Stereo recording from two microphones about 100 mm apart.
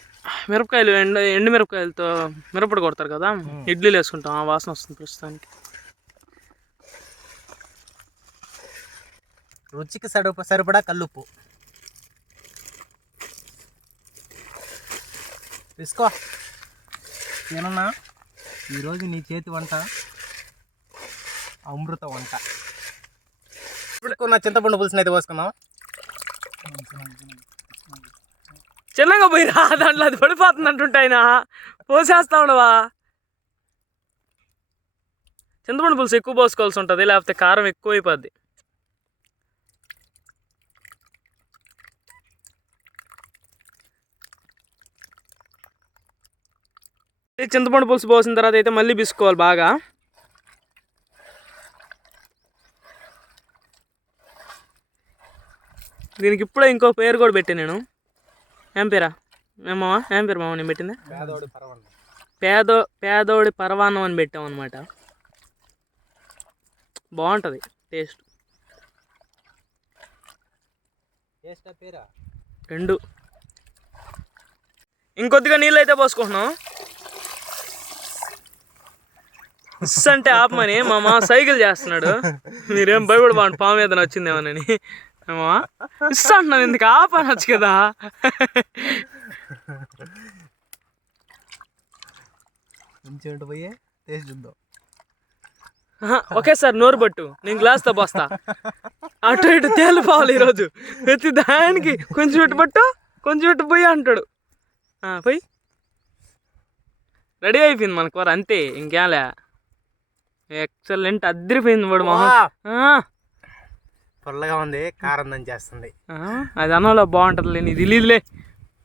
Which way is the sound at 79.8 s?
10° right (ahead or behind).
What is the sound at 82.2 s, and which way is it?
Speech, 45° right (ahead or behind).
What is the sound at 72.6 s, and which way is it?
Speech, 5° right (ahead or behind).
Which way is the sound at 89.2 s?
10° right (ahead or behind).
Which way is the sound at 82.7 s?
5° right (ahead or behind).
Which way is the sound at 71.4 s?
75° right (ahead or behind).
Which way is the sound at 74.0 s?
5° right (ahead or behind).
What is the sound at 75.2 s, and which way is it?
Speech, centre (ahead or behind).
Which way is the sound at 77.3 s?
5° left (ahead or behind).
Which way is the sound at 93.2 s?
35° right (ahead or behind).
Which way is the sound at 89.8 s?
5° left (ahead or behind).